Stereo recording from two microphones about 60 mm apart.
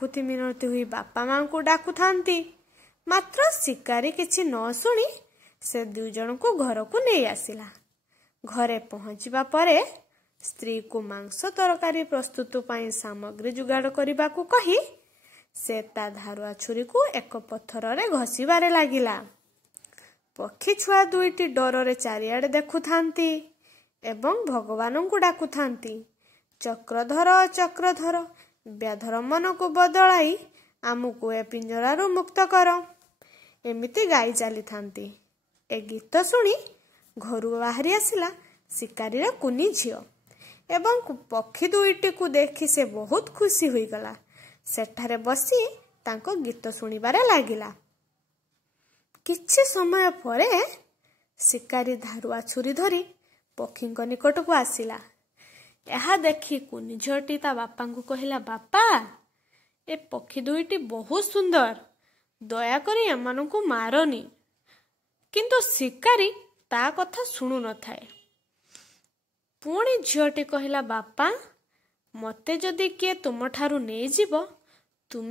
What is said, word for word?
ଆକୁତି ମିନତି ହୋଇ ବାପା ମାଙ୍କୁ ଡାକୁଥାନ୍ତି। ମାତ୍ର ଶିକାରୀ କିଛି ନ ଶୁଣି ସେ ଦୁଇ ଜଣଙ୍କୁ ଘରକୁ ନେଇ ଆସିଲା। ଘରେ ପହଞ୍ଚିବା ପରେ ସ୍ତ୍ରୀକୁ ମାଂସ ତରକାରୀ ପ୍ରସ୍ତୁତ ପାଇଁ ସାମଗ୍ରୀ ଯୋଗାଡ଼ କରିବାକୁ କହି ସେ ତା ଧାରୁଆ ଛୁରୀକୁ ଏକ ପଥରରେ ଘଷିବାରେ ଲାଗିଲା। ପକ୍ଷୀ ଛୁଆ ଦୁଇଟି ଡରରେ ଚାରିଆଡ଼େ ଦେଖୁଥାନ୍ତି ଏବଂ ଭଗବାନଙ୍କୁ ଡାକୁଥାନ୍ତି, ଚକ୍ରଧର ଚକ୍ରଧର, ବ୍ୟାଧର ମନକୁ ବଦଳାଇ ଆମକୁ ଏ ପିଞ୍ଜରାରୁ ମୁକ୍ତ କର। ଏମିତି ଗାଇ ଚାଲିଥାନ୍ତି। ଏ ଗୀତ ଶୁଣି ଘରୁ ବାହାରି ଆସିଲା ଶିକାରୀର କୁନି ଝିଅ ଏବଂ ପକ୍ଷୀ ଦୁଇଟିକୁ ଦେଖି ସେ ବହୁତ ଖୁସି ହୋଇଗଲା। ସେଠାରେ ବସି ତାଙ୍କ ଗୀତ ଶୁଣିବାରେ ଲାଗିଲା। କିଛି ସମୟ ପରେ ଶିକାରୀ ଧାରୁଆ ଛୁରୀ ଧରି ପକ୍ଷୀଙ୍କ ନିକଟକୁ ଆସିଲା। ଏହା ଦେଖି କୁନି ଝିଅଟି ତା ବାପାଙ୍କୁ କହିଲା, ବାପା, ଏ ପକ୍ଷୀ ଦୁଇଟି ବହୁତ ସୁନ୍ଦର, ଦୟାକରି ଏମାନଙ୍କୁ ମାରନି। କିନ୍ତୁ ଶିକାରୀ ତା କଥା ଶୁଣୁ ନଥାଏ। ପୁଣି ଝିଅଟି କହିଲା, ବାପା, ମୋତେ ଯଦି କିଏ ତୁମଠାରୁ ନେଇଯିବ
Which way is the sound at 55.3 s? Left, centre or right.
Left.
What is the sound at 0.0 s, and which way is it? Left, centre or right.
A woman's voice, left.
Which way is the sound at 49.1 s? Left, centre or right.
Left.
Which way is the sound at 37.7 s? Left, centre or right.
Left.